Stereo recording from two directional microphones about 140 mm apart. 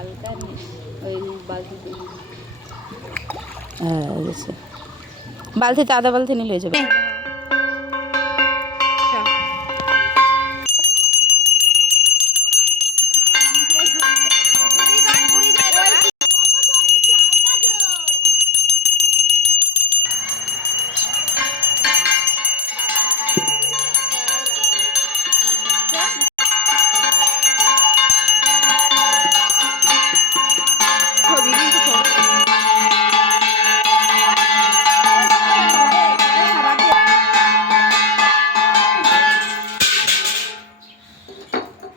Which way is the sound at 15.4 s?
15° right (ahead or behind).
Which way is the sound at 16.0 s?
10° left (ahead or behind).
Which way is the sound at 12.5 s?
Centre (ahead or behind).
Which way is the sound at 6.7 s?
5° left (ahead or behind).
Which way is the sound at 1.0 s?
25° right (ahead or behind).